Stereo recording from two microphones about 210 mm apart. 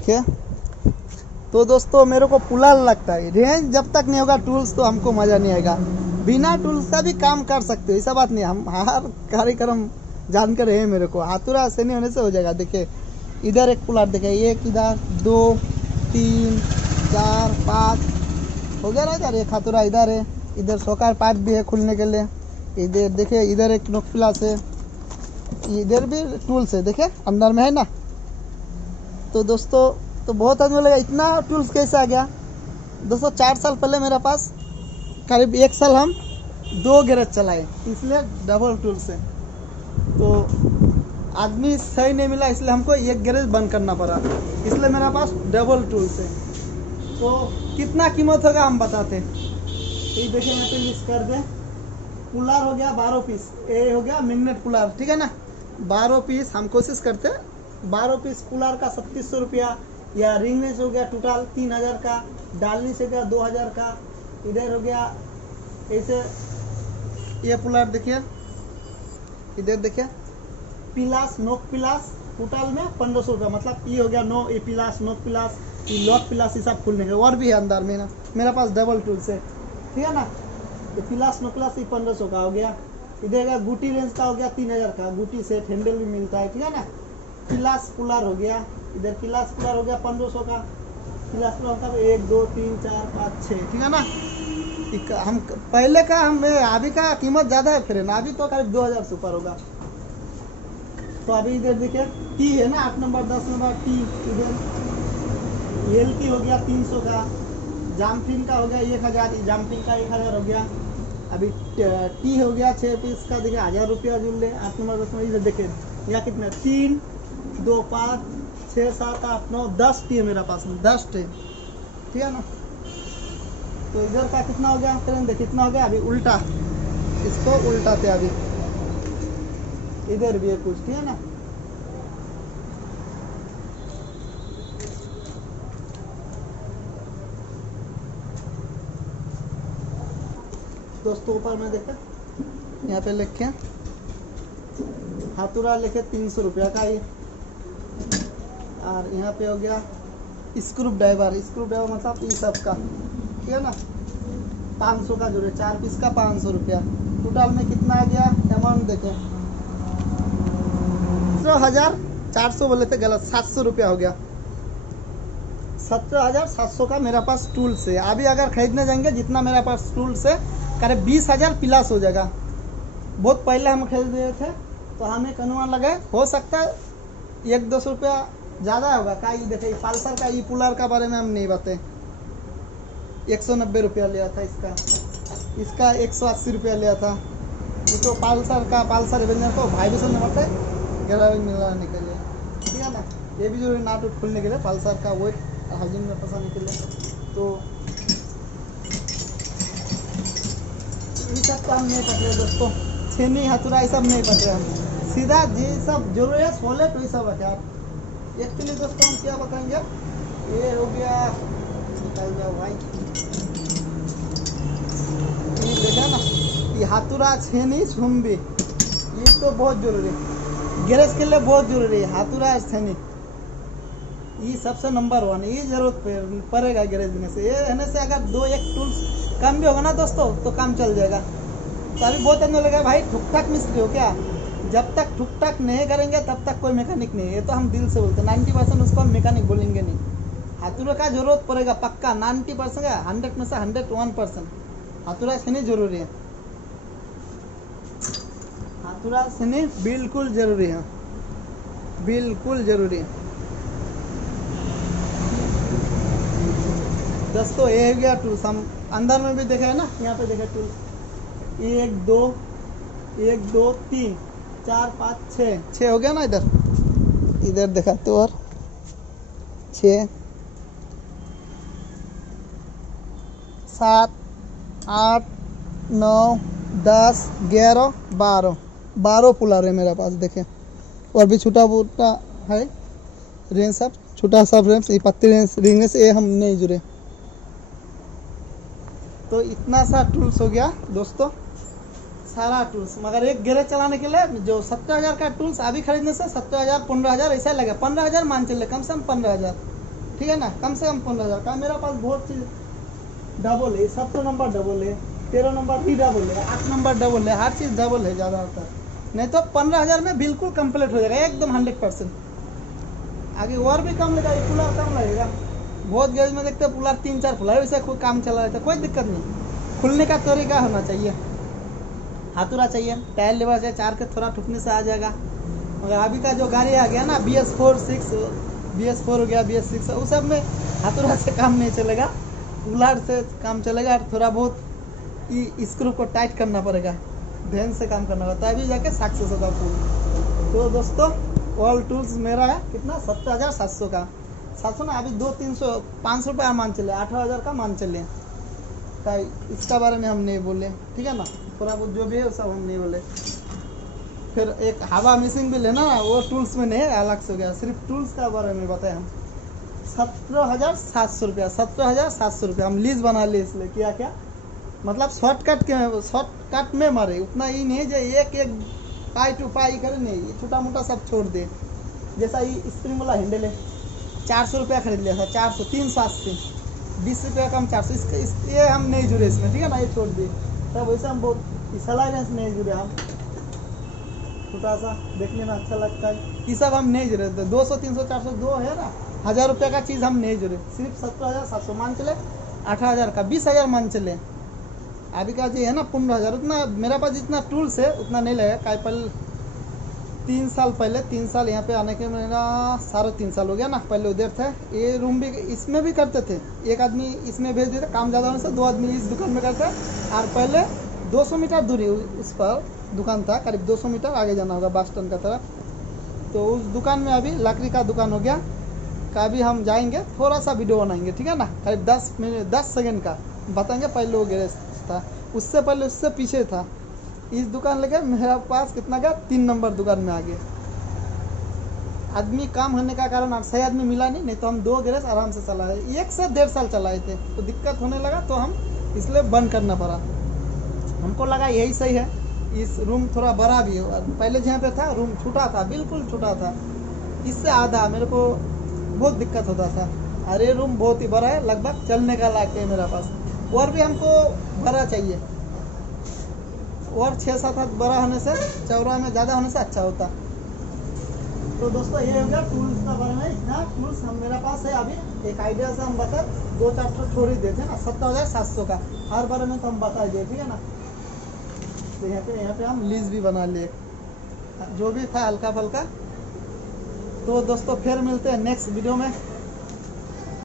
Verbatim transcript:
ठीक है। तो दोस्तों मेरे को पुलाल लगता है, रेंज जब तक नहीं होगा टूल्स तो हमको मजा नहीं आएगा। बिना टूल्स का भी काम कर सकते हो, ऐसा बात नहीं। हम हर कार्यक्रम जानकर है मेरे को, हाथुरा से नहीं होने से हो जाएगा। देखिए इधर एक पुलाल देखिए, एक इधर, दो तीन चार पाँच हो गया ना। इधर एक हाथुरा इधर है, इधर सोकार पाइप भी है खुलने के लिए। इधर देखिए इधर एक नोक प्लास है, इधर भी टूल्स है, देखिए अंदर में है ना। तो दोस्तों तो बहुत आदमी लगा इतना टूल्स कैसे आ गया। दोस्तों चार साल पहले मेरे पास करीब एक साल हम दो गैरेज चलाए, इसलिए डबल टूल्स है। तो आदमी सही नहीं मिला इसलिए हमको एक गैरेज बंद करना पड़ा, इसलिए मेरा पास डबल टूल्स है। तो कितना कीमत होगा हम बताते। ये देखिए यहाँ पे लिस्ट कर दे। पुलार हो गया बारह पीस, ये हो गया मैग्नेट पुलार, ठीक है ना। बारह पीस हम कोशिश करते हैं, बारह पीस पुलार का छत्तीस सौ रुपया, या रिंग नेच हो गया टोटल तीन हजार का, डालनी से गया दो हजार का। इधर हो गया ऐसे ये पुलार देखिए, इधर देखिए पिलास नोक पिलास टोटल में पंद्रह सौ रुपया, मतलब ये हो गया नो ये पिलास नोक पिलास ये लॉक पिलास ये सब खुलने के और भी है अंदर में ना। मेरा पास डबल टूल्स है, ठीक है ना। ये पिलास नोक पिलास ये पंद्रह सौ का हो गया। इधर का गुटी रेंज का हो गया तीन हजार का, गुटी सेट हैंडल भी मिलता है, ठीक है ना। पिलास पुलार हो गया, इधर पिलास पुलार हो गया पंद्रह सौ का। पिलास पुलार का एक दो तीन चार पाँच छः, ठीक है ना। हम पहले का हम अभी का कीमत ज़्यादा है फिर ना, अभी तो करीब दो हजार से ऊपर होगा। तो अभी इधर देखिए टी है ना, आठ नंबर दस नंबर टी। इधर एल की हो गया तीन सौ का, जामफिन का हो गया एक हज़ार, जामफिन का एक हज़ार हो गया। अभी टी हो गया छः पीस का, देखिए हज़ार रुपया जुल ले। आठ नंबर दस नंबर इधर देखिए यहाँ कितना, तीन दो पाँच छः सात आठ नौ दस टी है मेरा पास, दस टी, ठीक है ना। तो इधर का कितना हो गया फ्रेंड, देखिए कितना हो गया। अभी उल्टा इसको उल्टाते अभी, इधर भी है कुछ, ठीक है ना। दोस्तों ऊपर में देखा यहाँ पे लिखे हाथुरा लिखे तीन सौ रुपया का ये। और यहाँ पे हो गया स्क्रू ड्राइवर, स्क्रू ड्राइवर मतलब ये सब का, ठीक है ना। पाँच सौ का जोड़े, चार पीस का पाँच सौ रुपया। टोटल में कितना आ गया अमाउंट देखें, सत्रह हजार चार सौ बोले थे गलत, सात सौ रुपया हो गया। सत्रह हजार सात सौ का मेरा पास टूल्स है। अभी अगर खरीदने जाएंगे जितना मेरा पास टूल्स है करीब बीस हजार प्लस हो जाएगा। बहुत पहले हम खरीद रहे थे तो हमें एक अनुमान लगा हो सकता है एक दो सौ रुपया ज़्यादा होगा। का ये देखे पल्सर का ई पुलार का बारे में हम नहीं बताए, एक सौ नब्बे रुपया लिया था इसका, इसका एक सौ अस्सी रुपया लिया था। ये तो पल्सर का पल्सर एवेंजर को वाइब्रेशन में होता है गिरावट मिलाने के लिए, ठीक है ना। ये भी जो नाट उट खुलने के लिए पल्सर का वेट हाइजीन में फंसाने के लिए। तो ये सब काम नहीं पकड़े दोस्तों, छेनी हथुरा ये सब नहीं पकड़े हम, सीधा जी सब जरूरी है सोलेट वही सब है। एक्चुअली दोस्तों हम क्या बताएंगे, ये हो गया निकल जाओ भाई, ये देखा ना ये हाथुरा छेनी छुम्बी ये तो बहुत जरूरी है, गैरेज के लिए बहुत जरूरी है। हाथुरा छेनी ये सबसे नंबर वन, ये जरूरत पड़ेगा गैरेज में से। ये रहने से अगर दो एक टूल्स कम भी होगा ना दोस्तों तो काम चल जाएगा। तो अभी बहुत अंदर लगा भाई ठुक ठाक मिस्त्री हो क्या, जब तक ठुक ठाक नहीं करेंगे तब तक कोई मैकेनिक नहीं है। ये तो हम दिल से बोलते हैं, नाइन्टी परसेंट उसको हम मैकेनिक बोलेंगे नहीं। हाथुरा का जरूरत पड़ेगा पक्का, नाइन्टी परसेंट हंड्रेड में से हंड्रेड वन परसेंट हाथुरा छेनी जरूरी है। हाथुड़ा सेने बिल्कुल जरूरी है, बिल्कुल जरूरी है। दोस्तों ये हो गया टूल्स। हम अंदर में भी देखा है ना, यहाँ पे देखा टूल्स एक दो एक दो तीन चार पाँच छः छः हो गया ना। इधर इधर देखा तो और छः सात आठ नौ दस ग्यारह बारह बारह पुलार है मेरे पास देखें। और भी छोटा मोटा है रेंज सब, छोटा सब रेंज, ये पत्ती रेंज रिंग से ये हम नहीं जुड़े। तो इतना सा टूल्स हो गया दोस्तों, सारा टूल्स। मगर एक गैरेज चलाने के लिए जो सत्तर हज़ार का टूल्स अभी खरीदने से सत्तर हज़ार पंद्रह हज़ार ऐसा लगे, पंद्रह हज़ार मान चले, कम से कम पंद्रह हज़ार ठीक है ना, कम से कम पंद्रह हज़ार का। मेरा पास बहुत चीज़ डबल है, सत्तर नंबर डबल है, तेरह नंबर भी डबल है, आठ नंबर डबल है, हर चीज़ डबल है ज़्यादा होता है। नहीं तो पंद्रह हज़ार में बिल्कुल कंप्लीट हो जाएगा एकदम हंड्रेड परसेंट। आगे और भी कम लगेगा, पुलार कम लगेगा। बहुत गैरेज में देखते हैं पुलार तीन चार पुलार वैसे कोई काम चला रहता है, कोई दिक्कत नहीं। खुलने का तरीका होना चाहिए, हाथुड़ा चाहिए, टायर लेवर चाहिए, चार के थोड़ा ठुकने से आ जाएगा। मगर अभी का जो गाड़ी आ गया ना B S four six B S four हो गया, बी एस सिक्स, उस सब में हाथुड़ा से काम नहीं चलेगा, पुलार से काम चलेगा। थोड़ा बहुत स्क्रू को टाइट करना पड़ेगा, ध्यान से काम करना होता है, तभी जाके सक्सेस होगा पुल। तो दोस्तों ऑल टूल्स मेरा है कितना, सत्तर हज़ार सात सौ का, सात सौ ना अभी दो तीन सौ पाँच सौ रुपया मान चले, अठारह हज़ार का मान चले। इसका बारे में हम नहीं बोले ठीक है ना, थोड़ा बहुत जो भी है सब हम नहीं बोले। फिर एक हवा मिसिंग भी लेना ना, वो टूल्स में नहीं अलग से हो गया, सिर्फ टूल्स का बारे में बताए हम। सत्रह हज़ार सात सौ रुपया सत्रह हज़ार सात सौ रुपया हम लीज बना लिए, इसलिए क्या क्या मतलब शॉर्टकट के शॉर्टकट में मारे, उतना ही नहीं जो एक एक पाई टू पाई करे नहीं, छोटा मोटा सब छोड़ दे। जैसा ये स्प्रिंग वाला हैंडल है चार सौ रुपया खरीद लिया था, चार सौ तीन सौ अस्सी बीस रुपया कम चार सौ, इसके इस, ये हम नहीं जुड़े इसमें ठीक है ना, ये छोड़ दिए। तब वैसे हम बहुत सलाई रेंज नहीं जुड़े, हम छोटा सा देखने में अच्छा लगता है, ये सब हम नहीं जुड़े। दो सौ तीन सौ चार सौ दो है ना, हज़ार रुपये का चीज़ हम नहीं जुड़े, सिर्फ सत्रह हज़ार सात सौ मान चले, अठारह हज़ार का बीस हज़ार मान चले। अभी का जी है ना पंद्रह हज़ार, उतना मेरा पास जितना टूल्स है उतना नहीं लगेगा। काय पल तीन साल पहले तीन साल यहाँ पे आने के मेरा साढ़े तीन साल हो गया ना, पहले उधर थे। ये रूम भी इसमें भी करते थे, एक आदमी इसमें भेज देते, काम ज़्यादा होने से दो आदमी इस दुकान में करते। और पहले दो सौ मीटर दूरी उस पर दुकान था, करीब दो सौ मीटर आगे जाना होगा बस स्टैंड का तरफ। तो उस दुकान में अभी लकड़ी का दुकान हो गया, का भी हम जाएंगे, थोड़ा सा वीडियो बनाएंगे ठीक है ना, करीब दस मिनट दस सेकेंड का बताएंगे। पहले वो गैरेज था, उससे पहले उससे पीछे था। इस दुकान लेके मेरा पास कितना गया, तीन नंबर दुकान में आ गए। आदमी काम होने का कारण आप सही आदमी मिला नहीं, नहीं तो हम दो गैरेज आराम से चलाए, एक से डेढ़ साल चलाए थे। तो दिक्कत होने लगा तो हम इसलिए बंद करना पड़ा। हमको लगा यही सही है, इस रूम थोड़ा बड़ा भी है। पहले जहाँ पे था रूम छोटा था, बिल्कुल छोटा था, इससे आधा मेरे को बहुत दिक्कत होता था। अरे रूम बहुत ही बड़ा है, लगभग चलने का लायक है मेरा पास। और भी हमको बड़ा चाहिए, और छः सात हाथ बड़ा होने से, चौड़ा में ज़्यादा होने से अच्छा होता। तो दोस्तों ये हो गया टूल्स का बारे में, इतना टूल्स हम मेरा पास है। अभी एक आइडिया से हम बता दो चार सौ छोड़ ही देते ना, सत्तर हज़ार सात सौ का हर बारे में तो हम बता दिए ठीक है ना। तो यहाँ पे यहाँ पे हम लीज भी बना लिए, जो भी था हल्का फल्का। तो दोस्तों फिर मिलते हैं नेक्स्ट वीडियो में।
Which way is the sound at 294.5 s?
25° right (ahead or behind).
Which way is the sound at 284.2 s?
25° left (ahead or behind).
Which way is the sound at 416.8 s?
Centre (ahead or behind).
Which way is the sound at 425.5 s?
Centre (ahead or behind).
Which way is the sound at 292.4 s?
5° right (ahead or behind).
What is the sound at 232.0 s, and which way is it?
A man's voice, 30° right (ahead or behind).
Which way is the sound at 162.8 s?
20° right (ahead or behind).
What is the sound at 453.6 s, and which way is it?
A man's voice, 20° right (ahead or behind).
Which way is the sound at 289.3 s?
15° right (ahead or behind).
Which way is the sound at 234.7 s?
10° right (ahead or behind).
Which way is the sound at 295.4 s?
25° right (ahead or behind).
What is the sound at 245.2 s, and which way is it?
A woman's voice, 10° right (ahead or behind).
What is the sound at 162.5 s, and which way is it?
A woman's voice, 35° right (ahead or behind).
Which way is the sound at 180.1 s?
15° right (ahead or behind).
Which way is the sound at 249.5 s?
10° right (ahead or behind).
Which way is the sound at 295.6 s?
5° right (ahead or behind).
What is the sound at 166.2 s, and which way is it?
A woman's voice, 15° right (ahead or behind).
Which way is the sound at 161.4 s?
15° right (ahead or behind).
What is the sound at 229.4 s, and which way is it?
A woman's voice, 10° right (ahead or behind).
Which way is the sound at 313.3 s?
15° right (ahead or behind).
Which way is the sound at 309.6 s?
10° right (ahead or behind).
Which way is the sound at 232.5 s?
10° right (ahead or behind).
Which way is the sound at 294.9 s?
5° right (ahead or behind).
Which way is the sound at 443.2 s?
25° right (ahead or behind).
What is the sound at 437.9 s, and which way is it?
A man's voice, 10° right (ahead or behind).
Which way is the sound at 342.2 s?
10° right (ahead or behind).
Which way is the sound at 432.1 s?
Centre (ahead or behind).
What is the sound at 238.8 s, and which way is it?
A woman's voice, 10° right (ahead or behind).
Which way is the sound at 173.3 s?
10° right (ahead or behind).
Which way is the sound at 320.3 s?
10° right (ahead or behind).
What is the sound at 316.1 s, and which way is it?
A woman's voice, 10° right (ahead or behind).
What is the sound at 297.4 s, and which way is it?
A woman's voice, 10° right (ahead or behind).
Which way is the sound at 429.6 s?
30° right (ahead or behind).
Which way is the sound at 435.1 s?
35° right (ahead or behind).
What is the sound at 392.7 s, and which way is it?
A woman's voice, 10° right (ahead or behind).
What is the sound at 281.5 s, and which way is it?
A woman's voice, 50° left (ahead or behind).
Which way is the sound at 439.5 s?
25° right (ahead or behind).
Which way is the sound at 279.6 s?
50° left (ahead or behind).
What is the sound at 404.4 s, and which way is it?
A woman's voice, 5° right (ahead or behind).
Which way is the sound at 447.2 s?
10° right (ahead or behind).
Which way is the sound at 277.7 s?
15° left (ahead or behind).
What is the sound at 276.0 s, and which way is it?
Speech, centre (ahead or behind).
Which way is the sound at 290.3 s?
Centre (ahead or behind).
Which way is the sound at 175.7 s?
10° right (ahead or behind).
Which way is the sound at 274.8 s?
20° left (ahead or behind).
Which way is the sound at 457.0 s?
10° right (ahead or behind).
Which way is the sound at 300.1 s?
5° right (ahead or behind).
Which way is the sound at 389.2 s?
Centre (ahead or behind).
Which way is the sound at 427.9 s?
5° right (ahead or behind).